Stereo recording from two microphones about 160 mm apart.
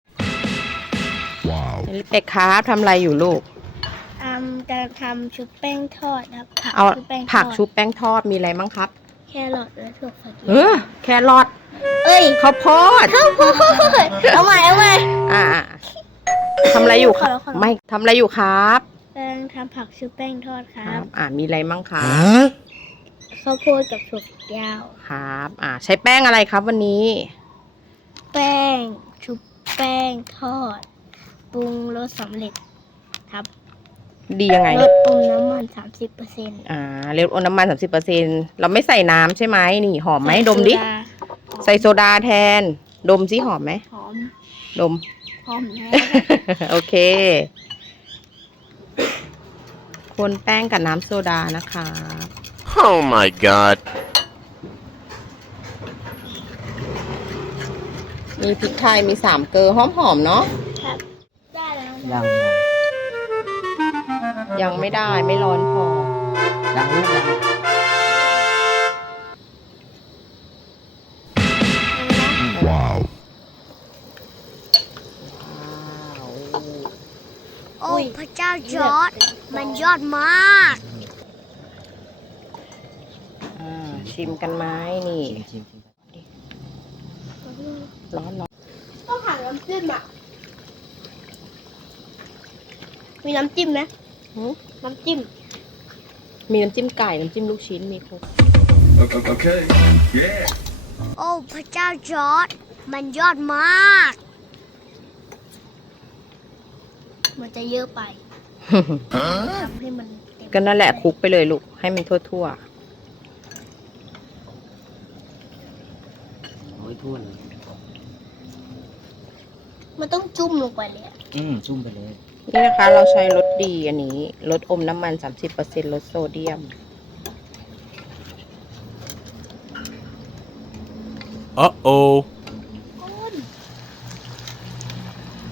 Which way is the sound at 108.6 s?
Centre (ahead or behind).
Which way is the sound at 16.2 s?
Centre (ahead or behind).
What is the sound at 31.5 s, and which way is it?
Speech, 15° right (ahead or behind).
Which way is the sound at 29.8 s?
5° right (ahead or behind).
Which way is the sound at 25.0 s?
5° left (ahead or behind).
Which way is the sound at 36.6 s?
5° left (ahead or behind).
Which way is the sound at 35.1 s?
15° right (ahead or behind).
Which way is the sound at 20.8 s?
15° left (ahead or behind).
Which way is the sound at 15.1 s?
10° left (ahead or behind).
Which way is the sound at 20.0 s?
15° right (ahead or behind).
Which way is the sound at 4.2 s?
15° right (ahead or behind).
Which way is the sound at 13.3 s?
5° right (ahead or behind).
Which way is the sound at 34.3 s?
10° left (ahead or behind).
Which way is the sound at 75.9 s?
25° left (ahead or behind).